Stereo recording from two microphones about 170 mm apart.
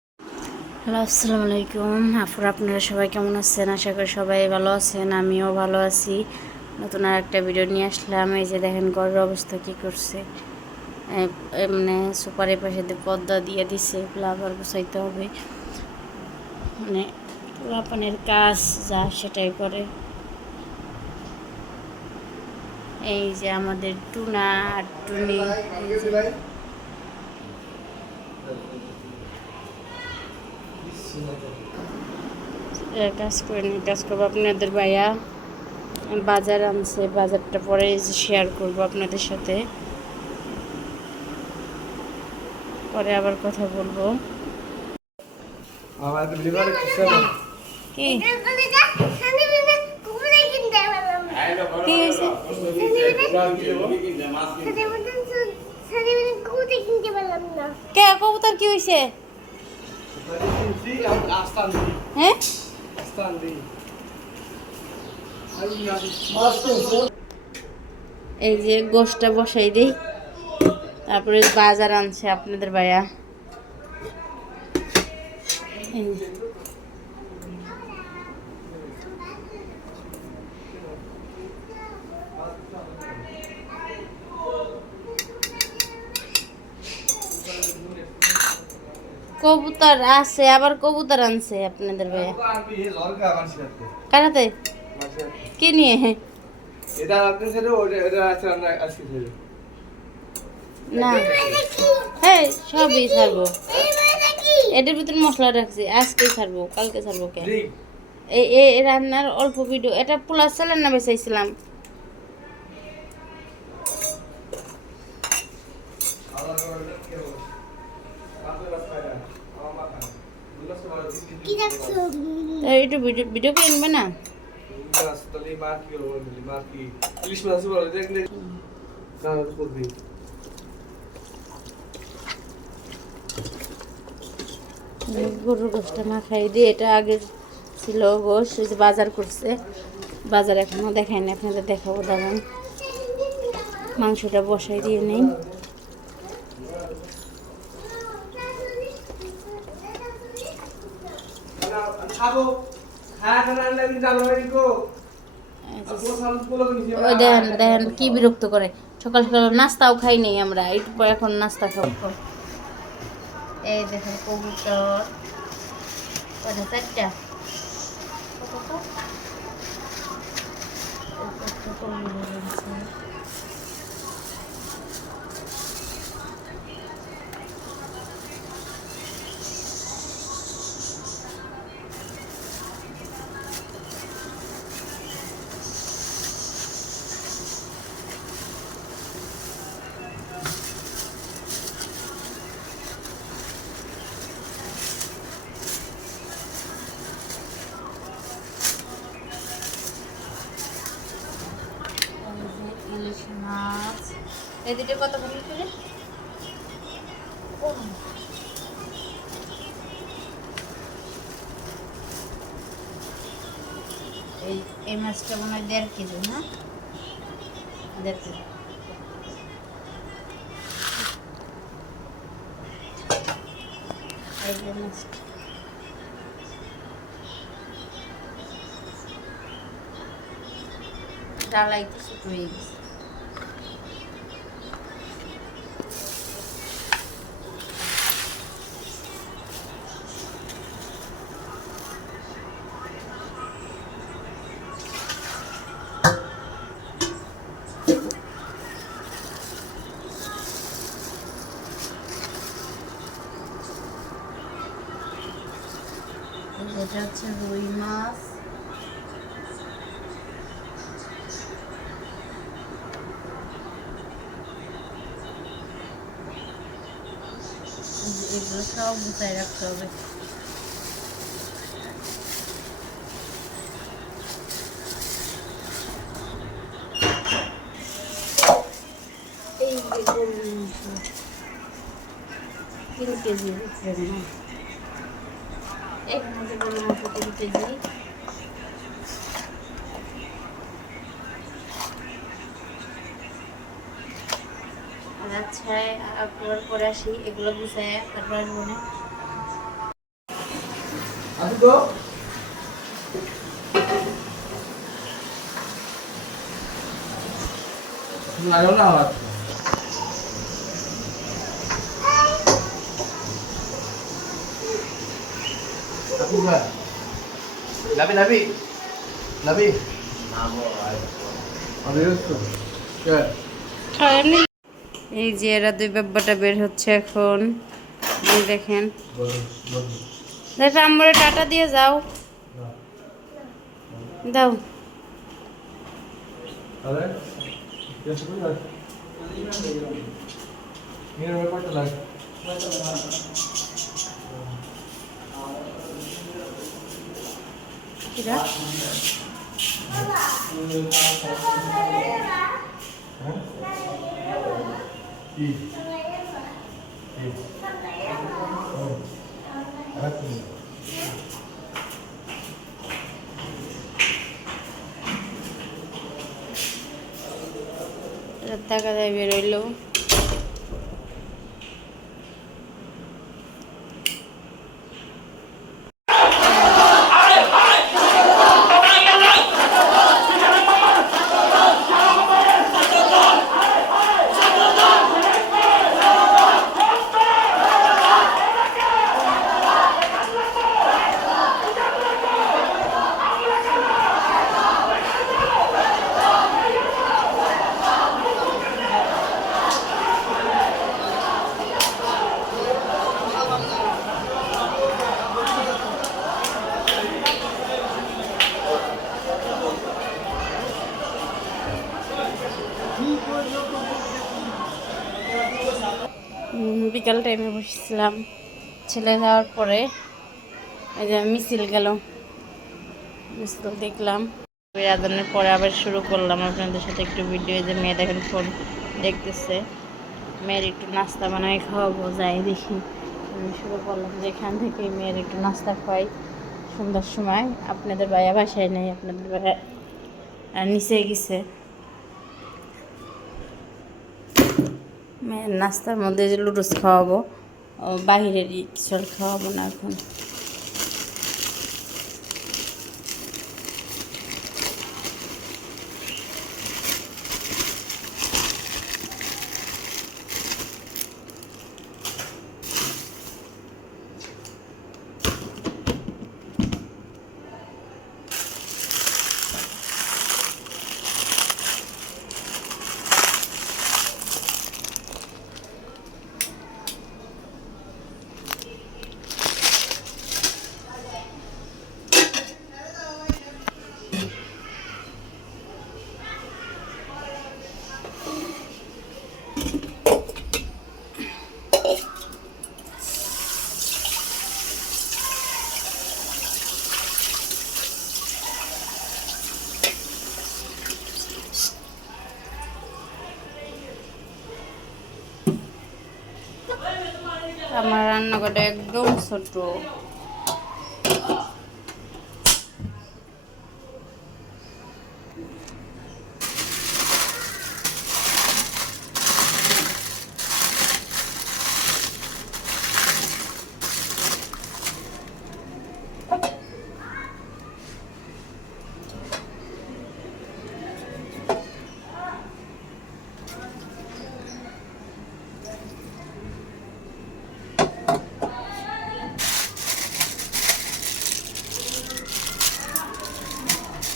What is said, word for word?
Hello, আসসালামু আলাইকুম আপুরা, আপনারা সবাই কেমন আছেন? আশা করি সবাই ভালো আছেন, আমিও ভালো আছি। নতুন আর একটা ভিডিও নিয়ে আসলাম। এই যে দেখেন ঘরের অবস্থা কী করছে, মানে সুপারের পাশে দিয়ে পর্দা দিয়ে দিছে, এগুলো আবার গুছাইতে হবে। মানে লাপানের কাজ যা সেটাই করে। এই যে আমাদের টুনা আর টুনি, কাজ করে নিয়ে কাজ করবো। আপনাদের ভাইয়া বাজার আনছে, বাজারটা পরে শেয়ার করবো আপনাদের সাথে, পরে আবার কথা বলবো। কি কবুতর কি হয়েছে? এই যে গোশটা বসাই দিই, তারপরে বাজার আনছে আপনাদের ভাইয়া। কবুতর আছে, আবার কবুতর আনছে আপনাদের ভাইয়া। কারাতে কি নিয়ে? এটা আপনি ছেড়ে ওটা এটা আছে, আমরা আজকে ছেড়ে না, হ্যাঁ সবই ছাড়বো। এটার ভিতরে মশলা রাখছি, আজকে ছাড়বো, কালকে ছাড়বো। কে এই এই রান্নার অল্প ভিডিও, এটা প্লাস চালেন না বেচাইছিলাম। একটু ভিডিও ভিডিও করে নেবে না? গরুর গোশটা মাখাই দিয়ে, এটা আগে ছিল গোশ, বাজার করছে। বাজার এখনো দেখায়নি, আপনাদের দেখাবো। দাঁড়ান, মাংসটা বসাই দিয়ে নেই। দেখেন দেখেন কি বিরক্ত করে, সকাল সকাল নাস্তাও খাই নেই আমরা, একটু এখন নাস্তা খাবো। এই দেখেন কবুতর চারটা, মাছ। এই দুটো কত করে করে? এই এই মাছটা মনে হয় দেড় কেজি, না দেড় কেজি। এই যে মাছটা ডালাই তো ছোট হয়ে গেছে। এটা হচ্ছে রুই মাছ। এগুলো সব গুছাই রাখতে হবে। এই তিন কেজি না এখানে যে গরুর মাংস তিন কেজি আচ্ছা আপনার পরে আসি এগুলো গুছায় তারপর আসবো না লাগাও না আবার আপু ভাই লাবি লাবি লাবি নামো আবিরস্ত কে খায়নি এই যে এরা দুই বাব্বাটা বের হচ্ছে এখন এই দেখেন দেখো আমরে টাটা দিয়ে যাও দাও আরে কেসে কই যাও মেরে ব্যাপারটা লাগ কিরা হ্যাঁ কি কি ও রাখো রাত্তা কাদায় বের হইলো বিকাল টাইমে বসেছিলাম ছেলে যাওয়ার পরে এই যে মিছিল গেল মিছিল দেখলাম আজানের পরে আবার শুরু করলাম আপনাদের সাথে একটু ভিডিও যে মেয়ে দেখেন ফোন দেখতেছে মেয়ের একটু নাস্তা বানাই খাওয়াবো যাই দেখি আমি শুরু করলাম যে এখান থেকে মেয়ের একটু নাস্তা খাওয়াই সন্ধ্যার সময় আপনাদের ভাইয়া বাসায় নেই আপনাদের ভাইয়া নিচে গেছে মেয়ের নাস্তার মধ্যে যে লুডুস খাওয়াবো বাহিরেরই কিছু খাওয়াবো না এখন আমার রান্নাঘরটা একদম ছোট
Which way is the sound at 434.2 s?
5° left (ahead or behind).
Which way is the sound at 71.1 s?
40° right (ahead or behind).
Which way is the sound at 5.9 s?
10° right (ahead or behind).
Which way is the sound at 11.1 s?
25° left (ahead or behind).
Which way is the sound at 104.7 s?
25° right (ahead or behind).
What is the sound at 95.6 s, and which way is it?
A child's voice, 20° right (ahead or behind).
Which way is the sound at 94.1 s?
20° right (ahead or behind).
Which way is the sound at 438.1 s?
35° left (ahead or behind).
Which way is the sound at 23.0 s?
25° left (ahead or behind).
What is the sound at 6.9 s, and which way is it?
Speech, 15° left (ahead or behind).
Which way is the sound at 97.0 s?
40° right (ahead or behind).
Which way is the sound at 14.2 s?
5° left (ahead or behind).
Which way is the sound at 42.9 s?
Centre (ahead or behind).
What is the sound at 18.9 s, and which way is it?
A woman's voice, 40° left (ahead or behind).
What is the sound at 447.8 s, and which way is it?
Speech, 35° left (ahead or behind).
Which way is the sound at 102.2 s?
25° right (ahead or behind).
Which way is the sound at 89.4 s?
25° right (ahead or behind).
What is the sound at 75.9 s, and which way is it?
Speech, 35° right (ahead or behind).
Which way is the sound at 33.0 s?
Centre (ahead or behind).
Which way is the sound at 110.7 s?
20° right (ahead or behind).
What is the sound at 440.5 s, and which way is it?
Speech, 10° left (ahead or behind).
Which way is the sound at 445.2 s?
15° left (ahead or behind).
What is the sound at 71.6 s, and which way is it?
A woman's voice, 20° right (ahead or behind).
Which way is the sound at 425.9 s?
Centre (ahead or behind).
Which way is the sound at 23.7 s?
20° left (ahead or behind).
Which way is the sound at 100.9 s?
20° right (ahead or behind).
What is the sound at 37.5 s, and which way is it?
Speech, 10° right (ahead or behind).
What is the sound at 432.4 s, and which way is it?
Speech, 15° left (ahead or behind).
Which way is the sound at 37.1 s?
25° right (ahead or behind).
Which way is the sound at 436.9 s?
10° left (ahead or behind).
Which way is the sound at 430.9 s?
5° left (ahead or behind).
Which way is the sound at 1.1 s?
Centre (ahead or behind).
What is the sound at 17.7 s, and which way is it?
A woman's voice, 40° left (ahead or behind).